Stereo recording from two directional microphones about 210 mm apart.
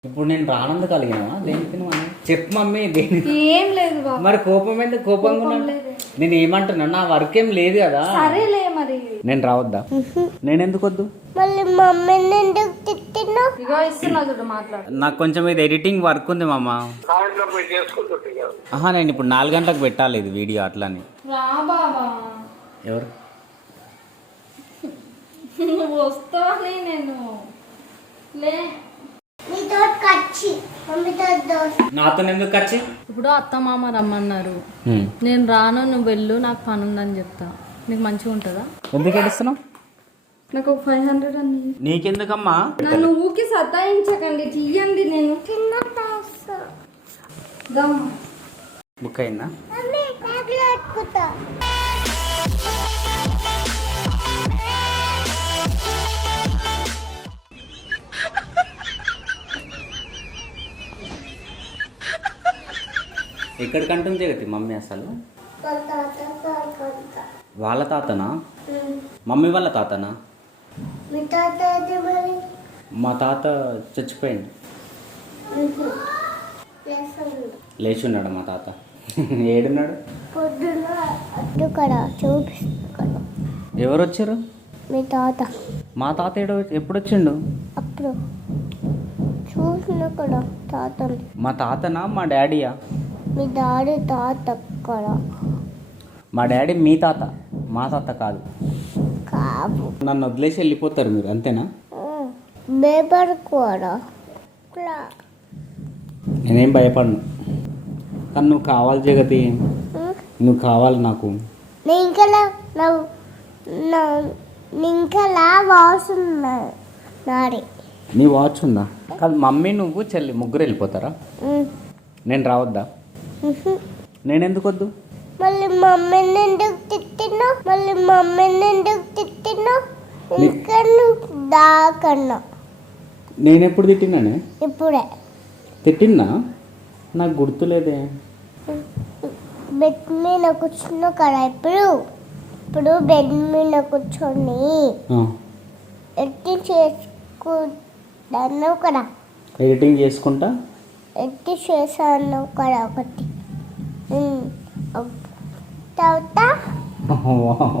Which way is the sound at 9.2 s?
Centre (ahead or behind).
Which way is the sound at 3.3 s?
5° left (ahead or behind).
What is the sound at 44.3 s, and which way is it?
A woman's voice, 45° left (ahead or behind).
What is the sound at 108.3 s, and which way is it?
A man's voice, 30° left (ahead or behind).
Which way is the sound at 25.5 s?
30° right (ahead or behind).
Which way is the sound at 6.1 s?
35° right (ahead or behind).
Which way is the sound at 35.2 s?
60° left (ahead or behind).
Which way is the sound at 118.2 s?
25° left (ahead or behind).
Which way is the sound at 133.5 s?
25° left (ahead or behind).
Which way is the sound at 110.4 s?
30° left (ahead or behind).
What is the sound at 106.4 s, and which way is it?
Speech, 30° left (ahead or behind).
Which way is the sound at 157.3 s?
20° left (ahead or behind).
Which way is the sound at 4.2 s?
35° right (ahead or behind).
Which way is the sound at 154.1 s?
Centre (ahead or behind).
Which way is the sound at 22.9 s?
40° right (ahead or behind).